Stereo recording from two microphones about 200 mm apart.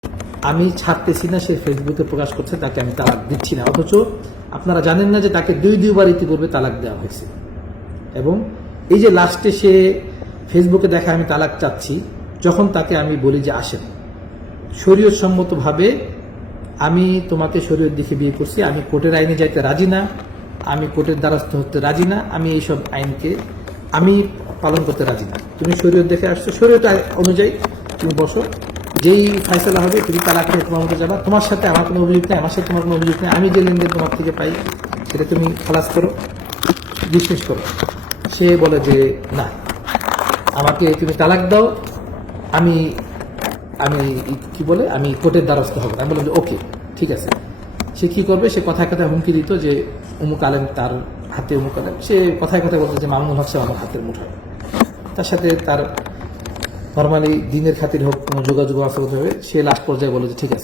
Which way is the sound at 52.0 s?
20° right (ahead or behind).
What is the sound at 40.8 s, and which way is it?
Speech, 20° right (ahead or behind).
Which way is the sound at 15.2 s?
20° right (ahead or behind).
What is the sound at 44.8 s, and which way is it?
Speech, 25° right (ahead or behind).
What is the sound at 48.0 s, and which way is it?
Speech, 20° right (ahead or behind).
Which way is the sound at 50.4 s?
25° right (ahead or behind).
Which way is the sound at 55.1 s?
20° right (ahead or behind).